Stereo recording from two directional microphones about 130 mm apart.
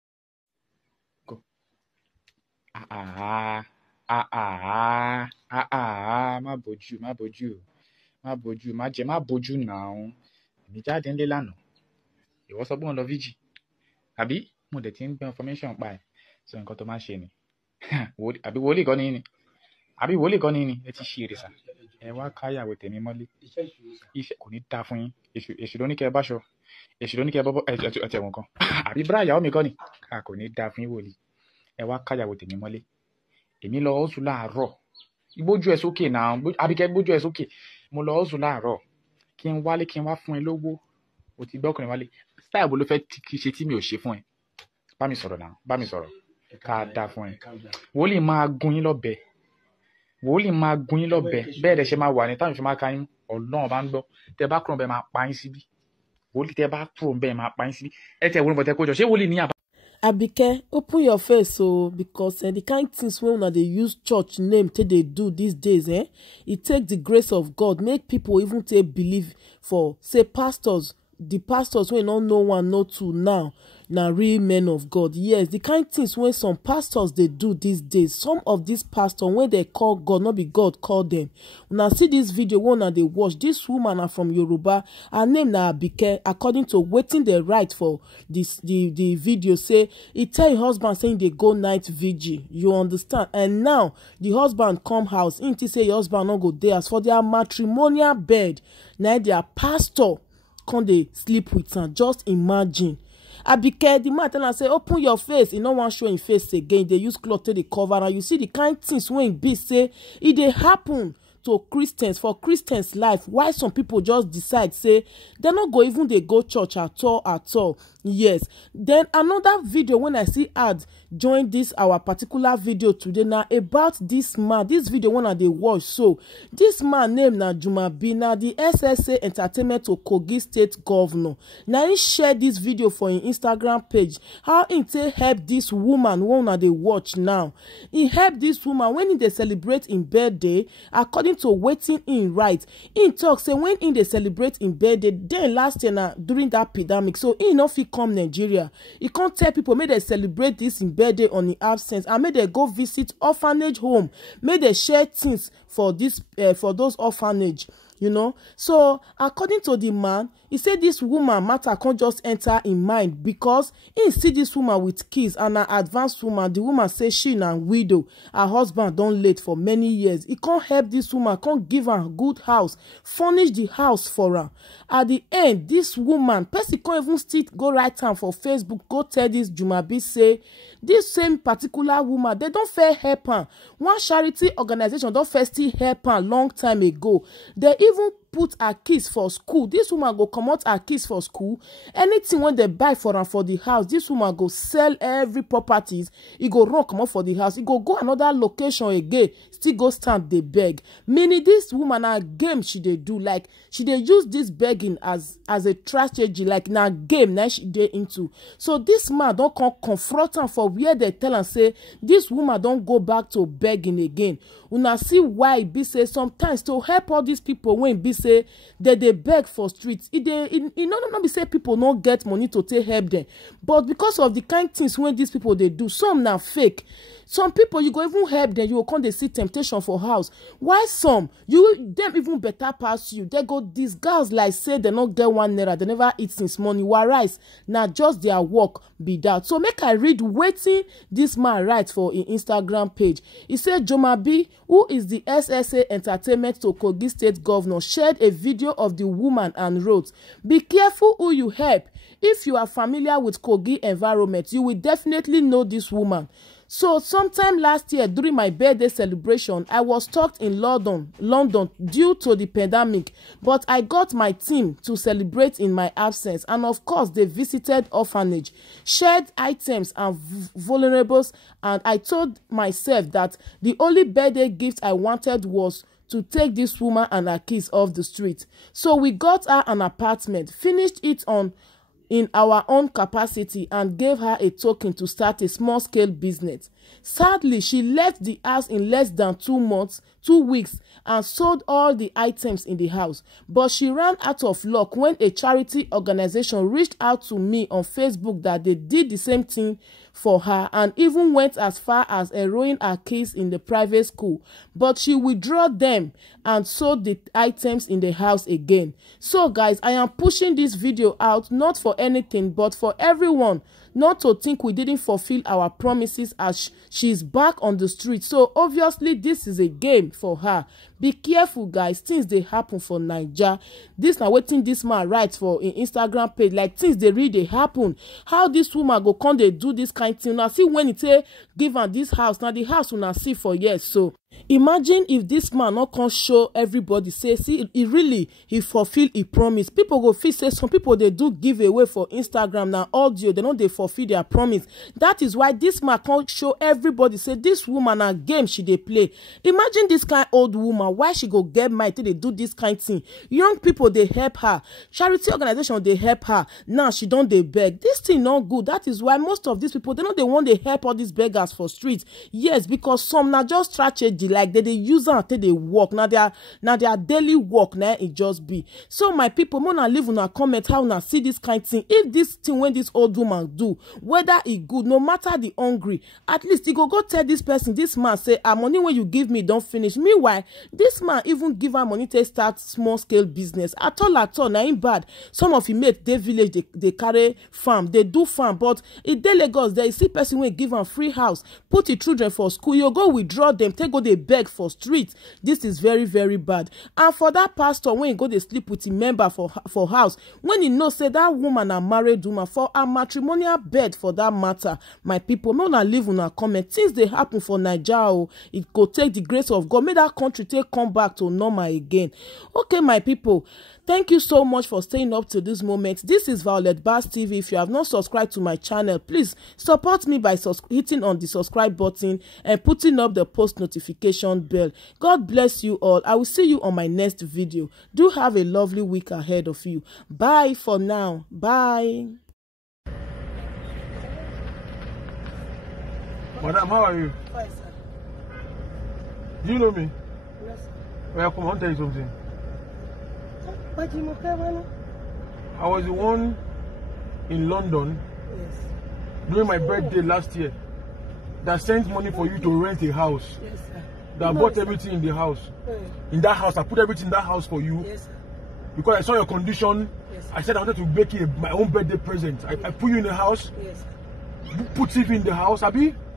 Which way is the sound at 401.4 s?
25° left (ahead or behind).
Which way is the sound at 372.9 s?
35° left (ahead or behind).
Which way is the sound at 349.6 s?
35° left (ahead or behind).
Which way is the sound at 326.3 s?
40° left (ahead or behind).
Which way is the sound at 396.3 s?
40° left (ahead or behind).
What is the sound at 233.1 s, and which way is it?
Speech, 35° left (ahead or behind).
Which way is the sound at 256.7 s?
30° left (ahead or behind).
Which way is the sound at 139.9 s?
40° left (ahead or behind).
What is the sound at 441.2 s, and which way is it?
Speech, 15° right (ahead or behind).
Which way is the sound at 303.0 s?
40° left (ahead or behind).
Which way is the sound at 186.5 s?
35° left (ahead or behind).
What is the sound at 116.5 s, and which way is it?
Speech, 40° left (ahead or behind).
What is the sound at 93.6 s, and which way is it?
Speech, 40° left (ahead or behind).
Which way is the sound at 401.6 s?
40° left (ahead or behind).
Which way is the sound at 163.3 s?
35° left (ahead or behind).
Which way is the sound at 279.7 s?
40° left (ahead or behind).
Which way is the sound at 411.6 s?
45° left (ahead or behind).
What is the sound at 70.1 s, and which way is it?
Speech, 40° left (ahead or behind).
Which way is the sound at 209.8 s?
30° left (ahead or behind).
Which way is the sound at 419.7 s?
35° left (ahead or behind).